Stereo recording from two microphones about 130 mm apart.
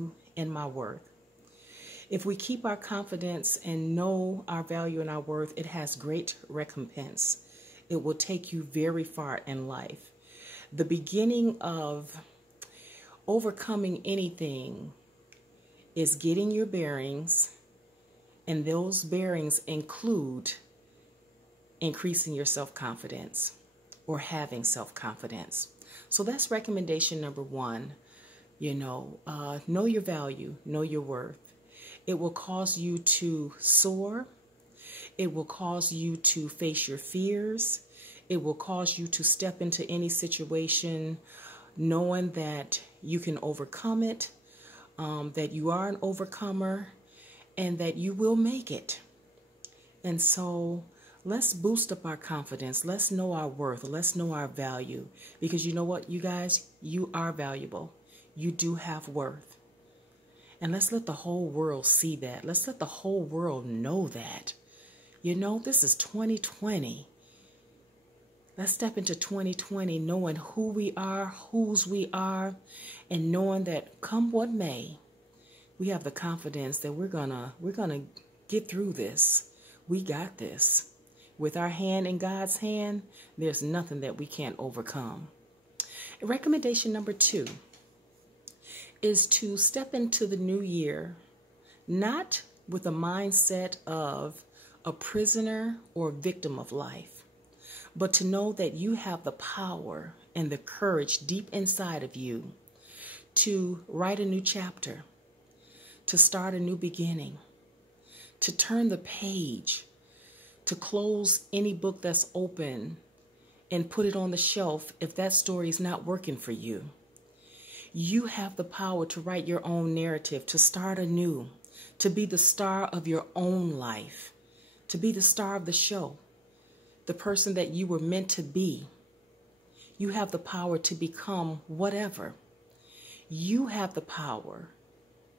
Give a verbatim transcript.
in my worth. If we keep our confidence and know our value and our worth, it has great recompense. It will take you very far in life. The beginning of overcoming anything is getting your bearings, and those bearings include increasing your self-confidence or having self-confidence. So that's recommendation number one. You know, uh, know your value, know your worth. It will cause you to soar. It will cause you to face your fears. It will cause you to step into any situation knowing that you can overcome it, um, that you are an overcomer, and that you will make it. And so let's boost up our confidence. Let's know our worth. Let's know our value. Because you know what, you guys, you are valuable. You do have worth. And let's let the whole world see that. Let's let the whole world know that. You know, this is twenty twenty. Let's step into twenty twenty knowing who we are, whose we are, and knowing that come what may, we have the confidence that we're gonna we're gonna get through this. We got this. With our hand in God's hand, there's nothing that we can't overcome. Recommendation number two is to step into the new year, not with a mindset of a prisoner or victim of life, but to know that you have the power and the courage deep inside of you to write a new chapter, to start a new beginning, to turn the page, to close any book that's open and put it on the shelf if that story is not working for you. You have the power to write your own narrative, to start anew, to be the star of your own life, to be the star of the show, the person that you were meant to be. You have the power to become whatever. You have the power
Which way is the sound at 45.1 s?
15° right (ahead or behind).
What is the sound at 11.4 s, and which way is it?
Whispering, 15° right (ahead or behind).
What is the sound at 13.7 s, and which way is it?
Speech, 10° right (ahead or behind).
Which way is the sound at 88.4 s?
15° right (ahead or behind).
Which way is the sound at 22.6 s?
15° right (ahead or behind).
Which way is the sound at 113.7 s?
10° right (ahead or behind).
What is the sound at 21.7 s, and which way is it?
Speech, 15° right (ahead or behind).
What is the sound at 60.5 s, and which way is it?
Speech, 15° right (ahead or behind).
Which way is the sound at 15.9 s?
15° right (ahead or behind).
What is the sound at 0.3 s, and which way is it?
Speech, 15° right (ahead or behind).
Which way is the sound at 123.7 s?
15° right (ahead or behind).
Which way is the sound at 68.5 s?
15° right (ahead or behind).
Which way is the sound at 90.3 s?
15° right (ahead or behind).